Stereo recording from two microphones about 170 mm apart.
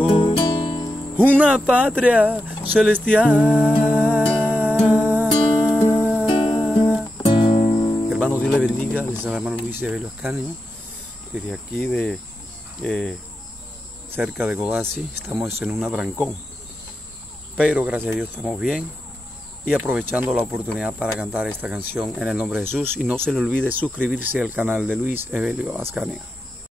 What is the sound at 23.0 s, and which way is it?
Speech, 10° right (ahead or behind).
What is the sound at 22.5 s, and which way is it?
Speech, 5° left (ahead or behind).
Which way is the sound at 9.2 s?
5° right (ahead or behind).